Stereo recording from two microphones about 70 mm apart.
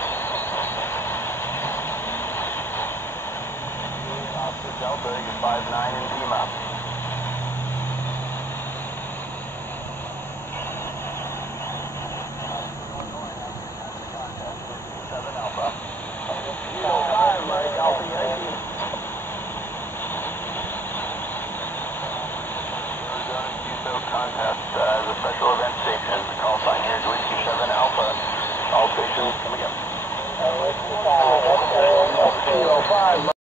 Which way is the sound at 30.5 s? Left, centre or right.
Left.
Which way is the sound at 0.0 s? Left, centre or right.
Left.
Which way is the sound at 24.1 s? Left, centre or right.
Left.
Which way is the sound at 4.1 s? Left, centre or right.
Left.